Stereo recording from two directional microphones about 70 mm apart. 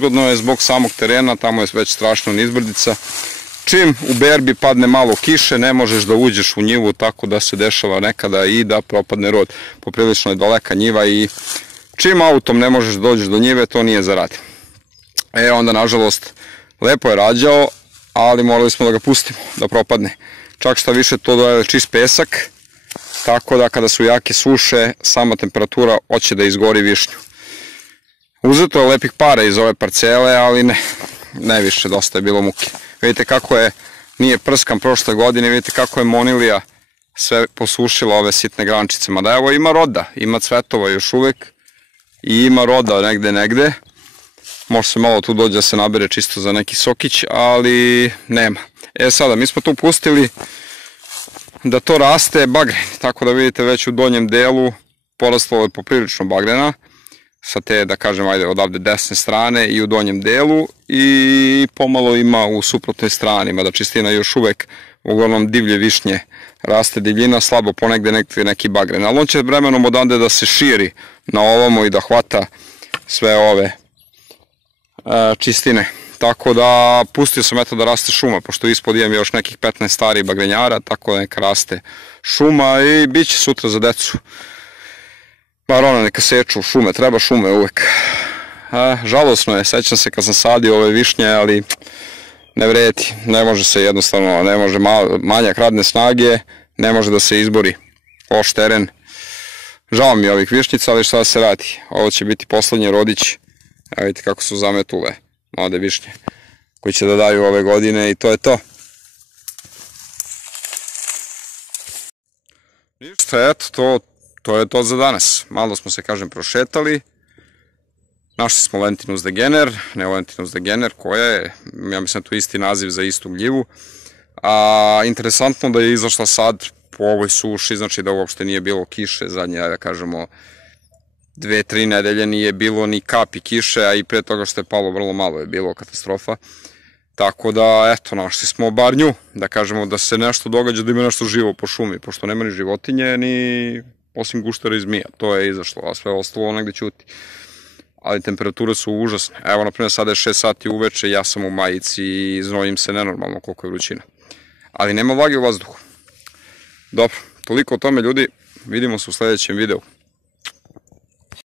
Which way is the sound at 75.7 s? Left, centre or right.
Right.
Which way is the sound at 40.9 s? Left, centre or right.
Right.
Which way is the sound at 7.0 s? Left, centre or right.
Centre.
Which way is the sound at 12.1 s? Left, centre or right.
Centre.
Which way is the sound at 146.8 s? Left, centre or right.
Right.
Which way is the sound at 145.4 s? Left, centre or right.
Right.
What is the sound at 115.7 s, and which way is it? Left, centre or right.
Speech, right.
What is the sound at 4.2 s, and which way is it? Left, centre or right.
Speech, right.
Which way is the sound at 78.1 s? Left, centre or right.
Right.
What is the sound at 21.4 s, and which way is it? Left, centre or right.
Speech, right.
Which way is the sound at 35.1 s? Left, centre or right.
Right.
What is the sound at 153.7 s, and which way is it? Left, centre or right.
Speech, centre.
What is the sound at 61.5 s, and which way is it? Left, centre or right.
Speech, right.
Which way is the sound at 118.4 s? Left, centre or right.
Centre.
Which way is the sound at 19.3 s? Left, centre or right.
Right.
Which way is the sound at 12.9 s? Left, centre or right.
Right.